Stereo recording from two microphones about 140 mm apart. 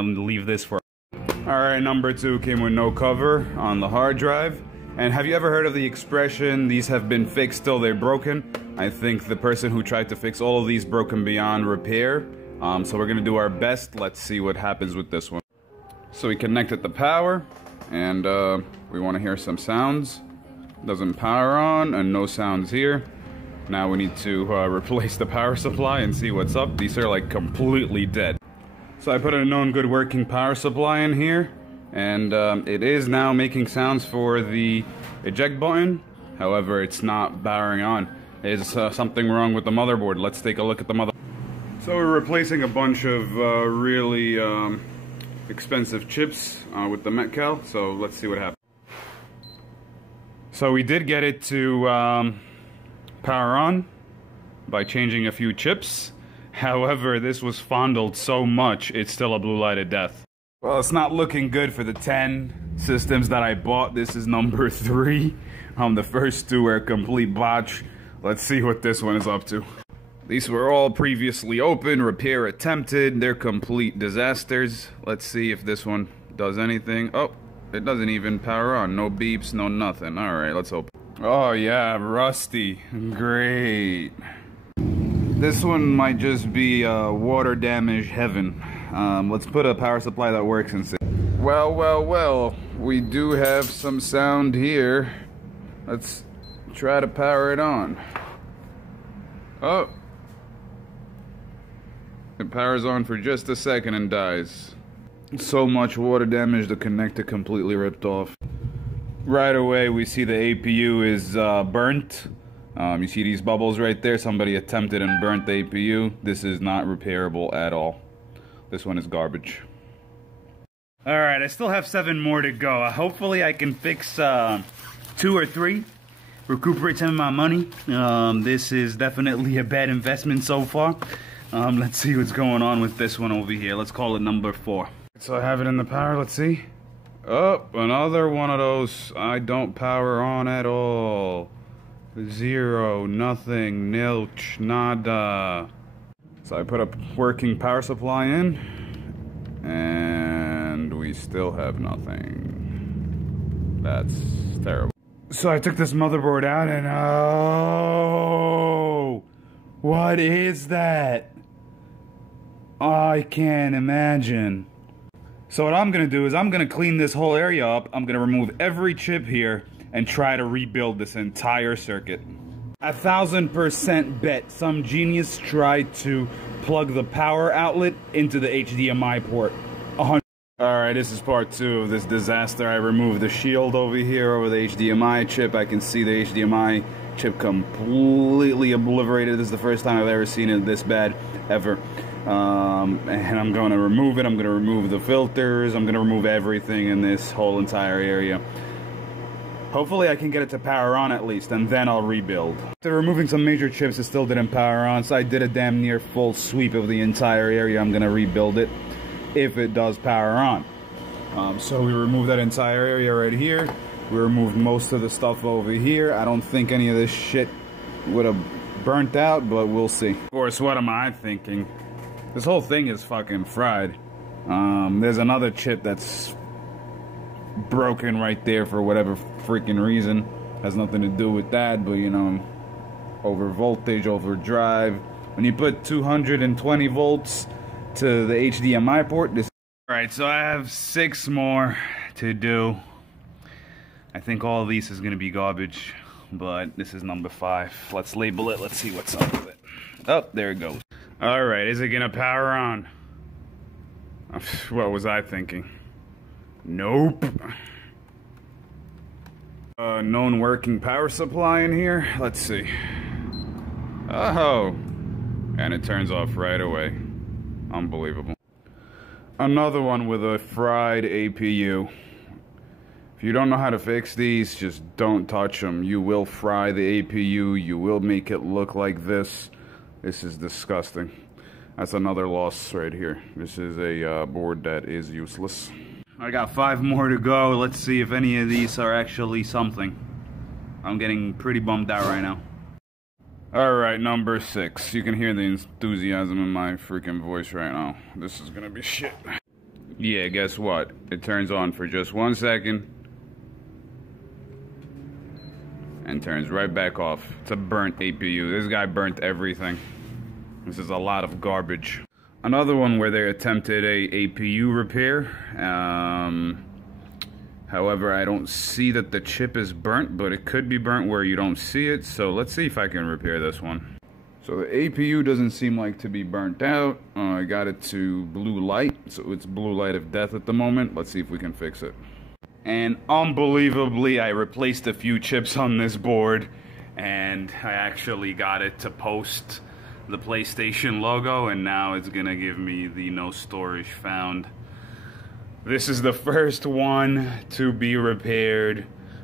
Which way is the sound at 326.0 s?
5° right (ahead or behind).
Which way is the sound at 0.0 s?
15° right (ahead or behind).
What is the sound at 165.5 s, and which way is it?
Speech, 15° right (ahead or behind).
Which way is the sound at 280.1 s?
10° right (ahead or behind).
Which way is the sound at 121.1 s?
10° right (ahead or behind).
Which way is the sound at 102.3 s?
5° right (ahead or behind).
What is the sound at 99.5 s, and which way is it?
Speech, 10° right (ahead or behind).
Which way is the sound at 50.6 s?
10° right (ahead or behind).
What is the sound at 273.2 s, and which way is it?
Speech, 5° right (ahead or behind).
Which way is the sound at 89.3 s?
15° right (ahead or behind).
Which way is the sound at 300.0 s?
10° left (ahead or behind).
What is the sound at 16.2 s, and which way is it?
Speech, 5° right (ahead or behind).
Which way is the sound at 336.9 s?
15° right (ahead or behind).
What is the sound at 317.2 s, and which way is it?
Speech, 20° right (ahead or behind).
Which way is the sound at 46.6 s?
15° left (ahead or behind).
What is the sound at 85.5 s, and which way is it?
Speech, 5° left (ahead or behind).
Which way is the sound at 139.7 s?
Centre (ahead or behind).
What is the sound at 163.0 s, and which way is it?
Speech, 15° right (ahead or behind).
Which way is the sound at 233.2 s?
25° right (ahead or behind).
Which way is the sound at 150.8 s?
10° right (ahead or behind).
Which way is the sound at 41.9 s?
10° left (ahead or behind).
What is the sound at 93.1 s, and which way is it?
Speech, 10° right (ahead or behind).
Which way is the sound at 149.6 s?
15° right (ahead or behind).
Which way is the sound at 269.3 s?
10° right (ahead or behind).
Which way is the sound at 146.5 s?
20° right (ahead or behind).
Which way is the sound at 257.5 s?
15° left (ahead or behind).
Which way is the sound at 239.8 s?
5° right (ahead or behind).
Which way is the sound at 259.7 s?
30° right (ahead or behind).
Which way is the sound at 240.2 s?
5° right (ahead or behind).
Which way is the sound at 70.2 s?
Centre (ahead or behind).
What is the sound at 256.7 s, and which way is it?
Speech, centre (ahead or behind).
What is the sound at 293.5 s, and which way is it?
Speech, 5° right (ahead or behind).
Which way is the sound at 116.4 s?
5° right (ahead or behind).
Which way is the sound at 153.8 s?
10° right (ahead or behind).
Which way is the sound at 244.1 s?
Centre (ahead or behind).